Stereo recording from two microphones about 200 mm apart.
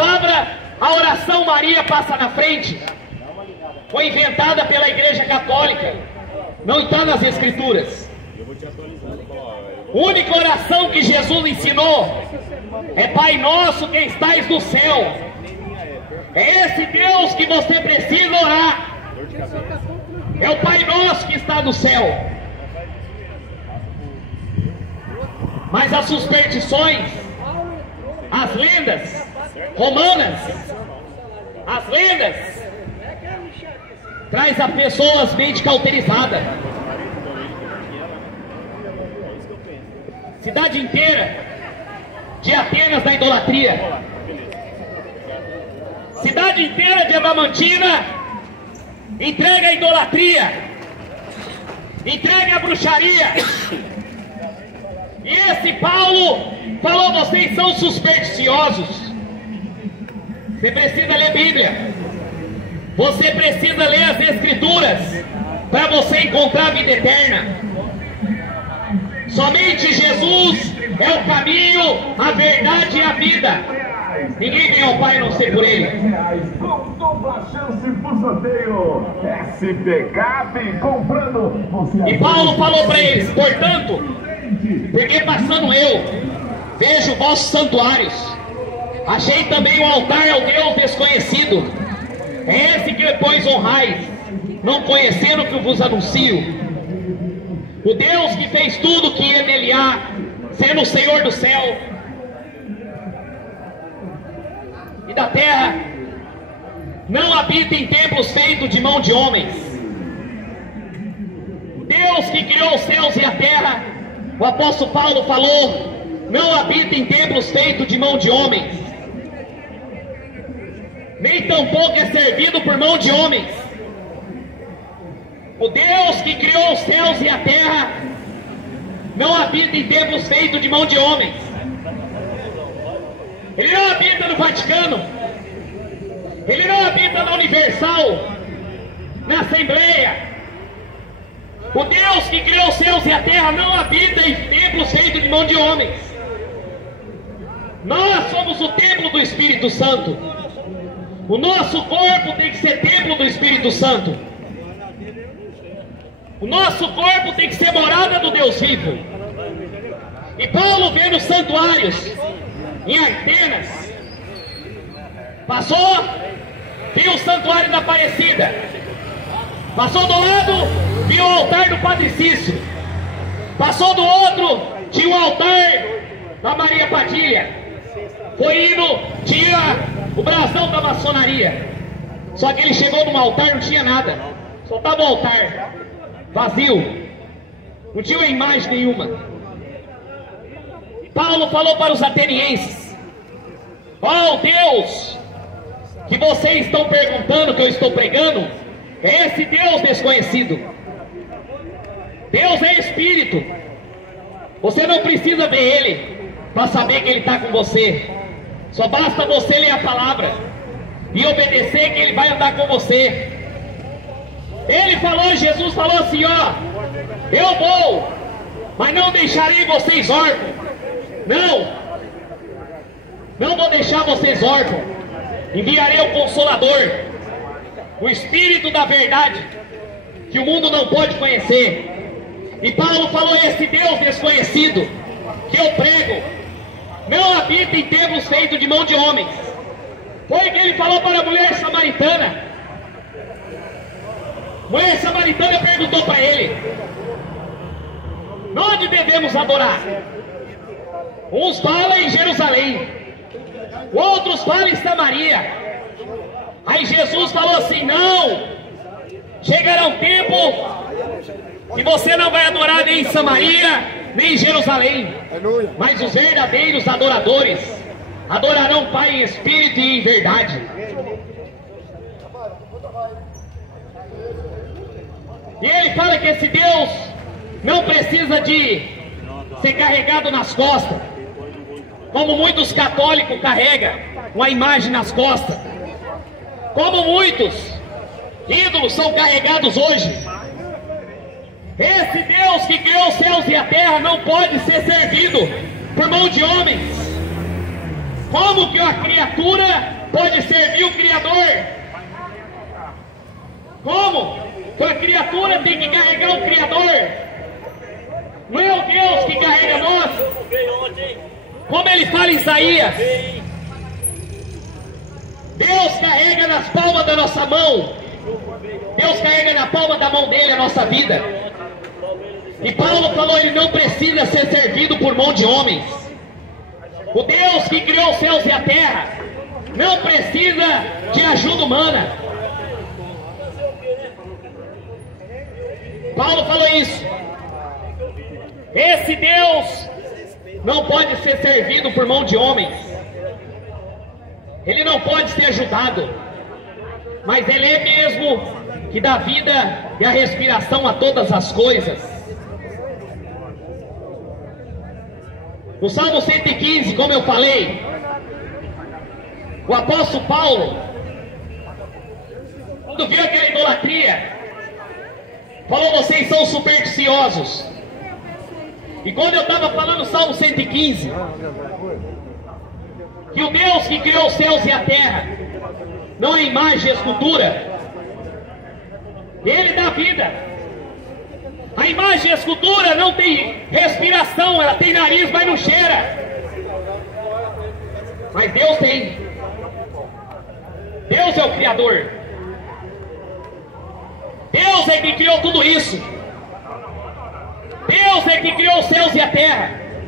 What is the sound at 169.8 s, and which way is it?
A man's voice, 30° left (ahead or behind).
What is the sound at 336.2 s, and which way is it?
A man's voice, 25° left (ahead or behind).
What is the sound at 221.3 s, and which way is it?
A man's voice, 30° left (ahead or behind).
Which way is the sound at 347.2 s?
25° left (ahead or behind).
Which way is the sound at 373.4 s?
25° left (ahead or behind).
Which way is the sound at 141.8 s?
30° left (ahead or behind).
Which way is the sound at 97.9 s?
30° left (ahead or behind).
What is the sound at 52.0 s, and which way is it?
A man's voice, 30° left (ahead or behind).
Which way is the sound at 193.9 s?
30° left (ahead or behind).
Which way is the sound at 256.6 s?
30° left (ahead or behind).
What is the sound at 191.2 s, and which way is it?
A man's voice, 25° left (ahead or behind).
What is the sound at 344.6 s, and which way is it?
A man's voice, 25° left (ahead or behind).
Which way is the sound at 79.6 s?
Centre (ahead or behind).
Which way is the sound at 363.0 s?
25° left (ahead or behind).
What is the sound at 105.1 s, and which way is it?
A man's voice, 25° left (ahead or behind).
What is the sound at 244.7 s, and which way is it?
A man's voice, 25° left (ahead or behind).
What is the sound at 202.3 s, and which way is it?
A man's voice, 30° left (ahead or behind).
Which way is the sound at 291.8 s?
25° left (ahead or behind).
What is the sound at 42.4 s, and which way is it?
A man's voice, 25° left (ahead or behind).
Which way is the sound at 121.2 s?
25° left (ahead or behind).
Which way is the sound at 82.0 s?
25° left (ahead or behind).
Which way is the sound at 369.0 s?
25° left (ahead or behind).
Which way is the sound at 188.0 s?
30° left (ahead or behind).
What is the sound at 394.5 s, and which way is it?
A man's voice, 30° left (ahead or behind).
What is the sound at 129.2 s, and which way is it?
A man's voice, 25° left (ahead or behind).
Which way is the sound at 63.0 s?
30° left (ahead or behind).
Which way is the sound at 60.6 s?
30° left (ahead or behind).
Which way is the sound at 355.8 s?
25° left (ahead or behind).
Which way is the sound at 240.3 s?
25° left (ahead or behind).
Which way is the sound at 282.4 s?
30° left (ahead or behind).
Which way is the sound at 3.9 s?
30° left (ahead or behind).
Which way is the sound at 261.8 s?
30° left (ahead or behind).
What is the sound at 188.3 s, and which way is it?
A man's voice, 30° left (ahead or behind).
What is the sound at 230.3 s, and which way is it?
A man's voice, 25° left (ahead or behind).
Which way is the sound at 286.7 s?
25° left (ahead or behind).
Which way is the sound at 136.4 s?
30° left (ahead or behind).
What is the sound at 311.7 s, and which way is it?
A man's voice, 25° left (ahead or behind).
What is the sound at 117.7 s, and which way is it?
A man's voice, 25° left (ahead or behind).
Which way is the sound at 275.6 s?
30° left (ahead or behind).